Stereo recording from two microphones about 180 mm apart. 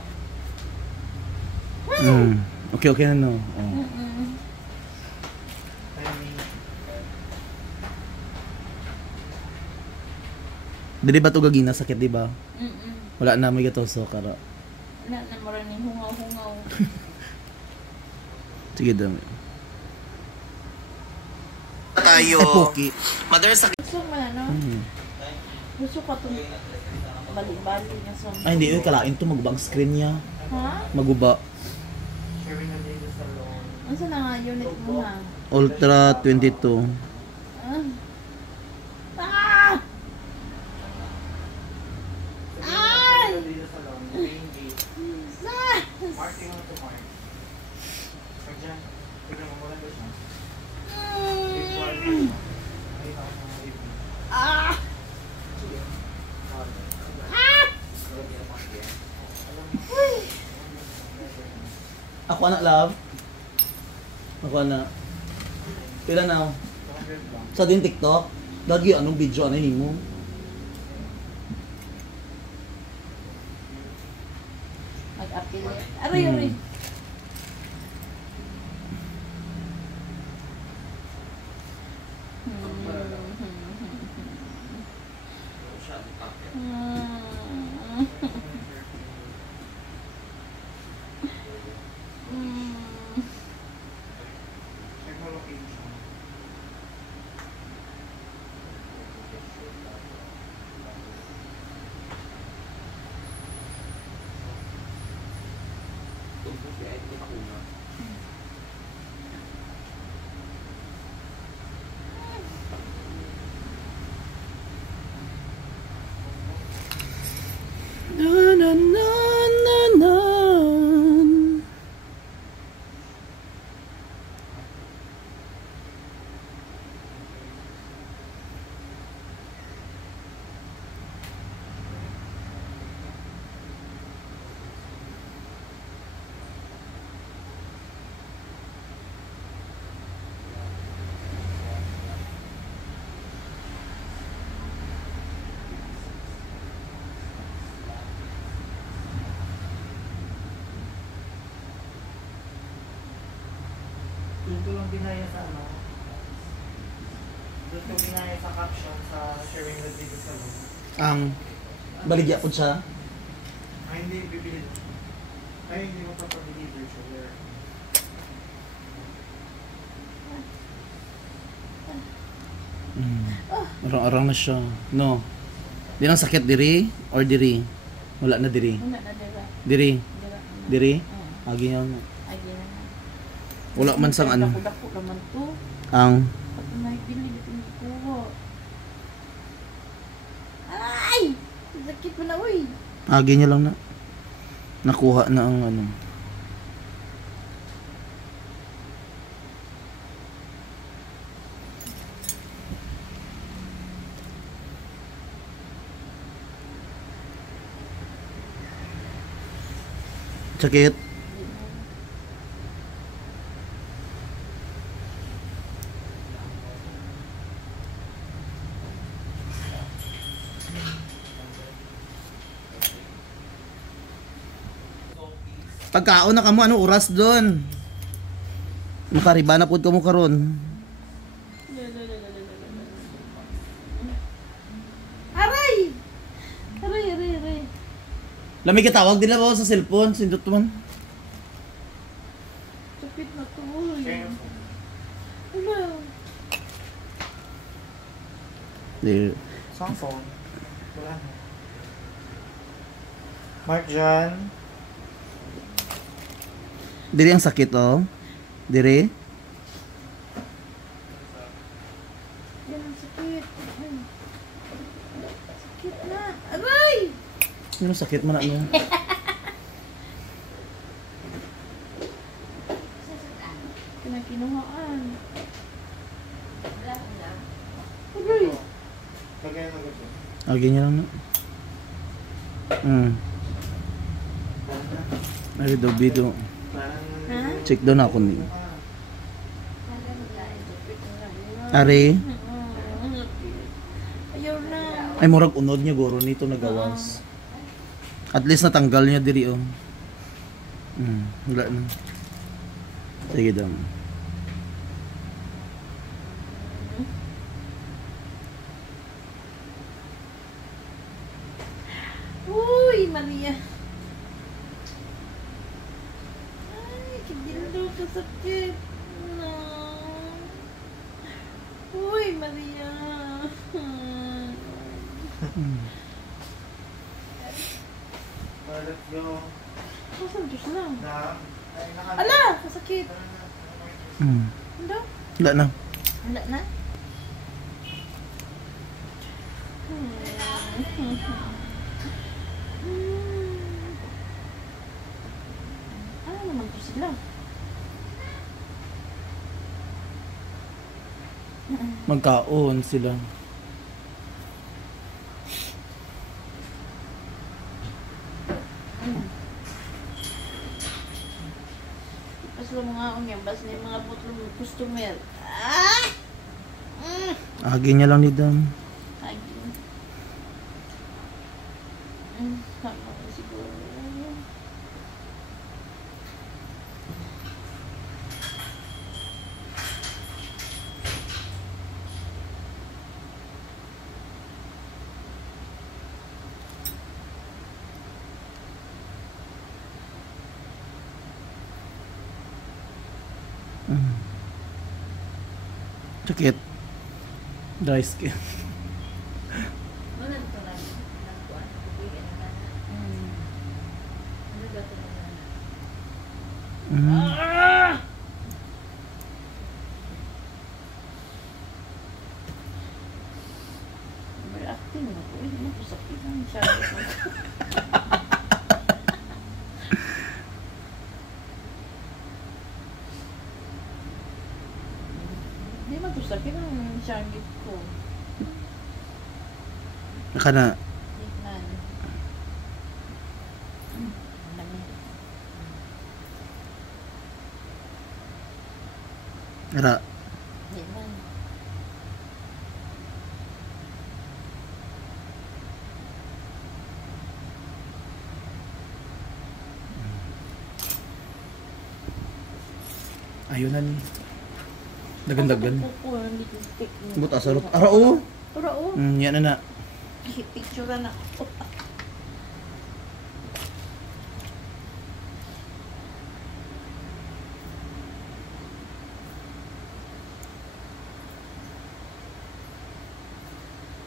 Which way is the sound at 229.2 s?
70° right (ahead or behind).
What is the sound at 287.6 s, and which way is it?
Speech, 60° right (ahead or behind).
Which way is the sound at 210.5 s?
80° right.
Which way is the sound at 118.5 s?
50° right (ahead or behind).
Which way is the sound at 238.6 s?
45° right (ahead or behind).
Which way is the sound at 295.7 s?
45° right (ahead or behind).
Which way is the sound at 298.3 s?
70° right (ahead or behind).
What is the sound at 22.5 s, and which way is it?
Speech, 40° right (ahead or behind).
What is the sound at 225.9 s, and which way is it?
Speech, 70° right (ahead or behind).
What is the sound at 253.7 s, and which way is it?
Speech, 25° left (ahead or behind).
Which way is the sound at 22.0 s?
50° right (ahead or behind).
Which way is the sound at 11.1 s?
75° right (ahead or behind).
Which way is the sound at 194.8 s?
70° right (ahead or behind).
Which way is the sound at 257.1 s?
70° right (ahead or behind).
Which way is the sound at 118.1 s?
45° right (ahead or behind).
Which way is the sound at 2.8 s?
55° right (ahead or behind).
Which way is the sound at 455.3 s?
50° right (ahead or behind).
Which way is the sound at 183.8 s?
55° right (ahead or behind).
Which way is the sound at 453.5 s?
50° right (ahead or behind).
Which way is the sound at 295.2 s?
60° right (ahead or behind).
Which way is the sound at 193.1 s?
75° right (ahead or behind).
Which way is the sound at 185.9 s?
80° right.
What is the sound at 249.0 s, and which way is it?
Speech, 70° right (ahead or behind).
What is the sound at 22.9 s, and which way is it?
Speech, 30° right (ahead or behind).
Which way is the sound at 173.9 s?
45° right (ahead or behind).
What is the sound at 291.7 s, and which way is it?
Speech, 75° right (ahead or behind).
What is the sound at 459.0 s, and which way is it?
Speech, 50° right (ahead or behind).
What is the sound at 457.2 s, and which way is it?
Speech, 70° right (ahead or behind).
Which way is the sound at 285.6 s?
40° right (ahead or behind).